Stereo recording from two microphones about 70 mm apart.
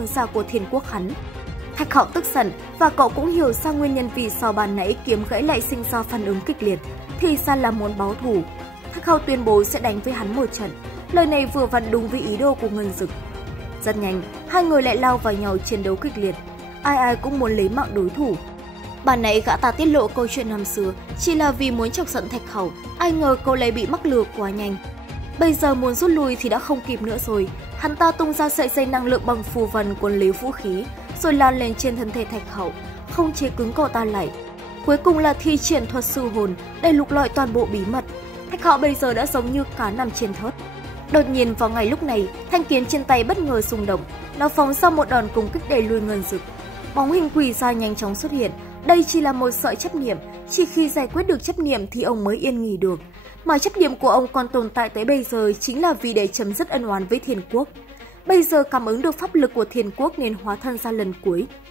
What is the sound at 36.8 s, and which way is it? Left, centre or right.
Speech, centre.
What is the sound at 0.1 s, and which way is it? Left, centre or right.
Speech, left.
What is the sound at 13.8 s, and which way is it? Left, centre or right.
Speech, left.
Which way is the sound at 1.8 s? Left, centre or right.
Centre.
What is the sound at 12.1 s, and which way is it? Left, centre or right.
Speech, left.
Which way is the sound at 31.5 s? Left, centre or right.
Centre.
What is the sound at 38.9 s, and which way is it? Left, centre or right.
Speech, left.